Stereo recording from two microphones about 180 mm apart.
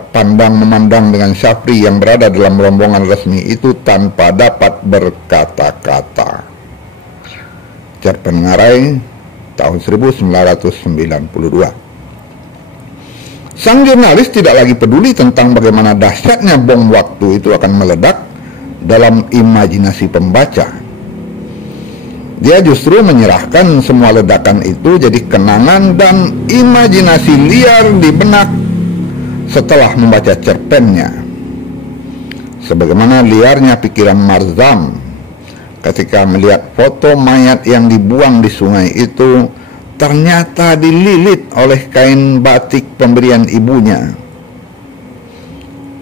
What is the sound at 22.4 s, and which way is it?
A man's voice, 55° left (ahead or behind).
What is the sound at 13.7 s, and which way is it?
A man's voice, 60° left (ahead or behind).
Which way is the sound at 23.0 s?
60° left (ahead or behind).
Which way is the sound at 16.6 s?
45° left (ahead or behind).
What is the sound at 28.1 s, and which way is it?
A man's voice, 55° left (ahead or behind).